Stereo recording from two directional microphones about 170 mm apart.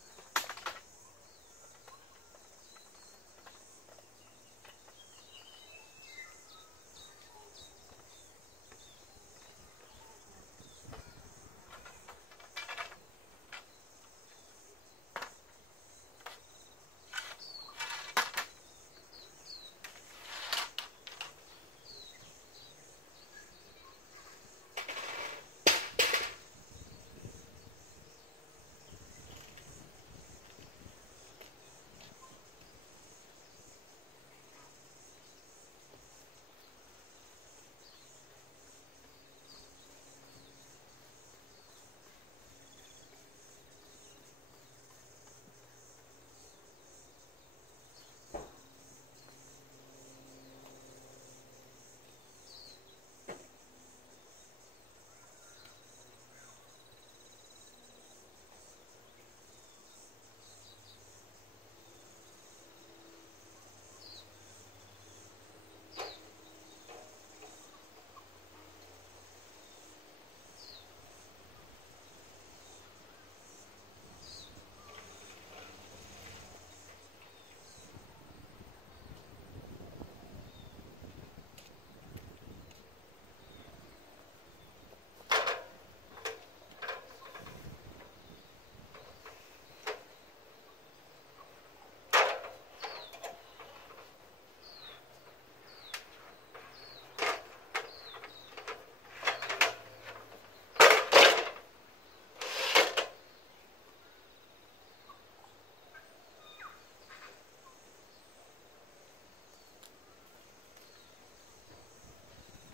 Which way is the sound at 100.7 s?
10° right (ahead or behind).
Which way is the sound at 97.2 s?
10° right (ahead or behind).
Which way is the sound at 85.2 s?
25° right (ahead or behind).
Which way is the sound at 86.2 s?
20° right (ahead or behind).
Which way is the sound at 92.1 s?
15° right (ahead or behind).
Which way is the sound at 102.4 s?
Centre (ahead or behind).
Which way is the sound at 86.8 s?
25° right (ahead or behind).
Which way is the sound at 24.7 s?
45° right (ahead or behind).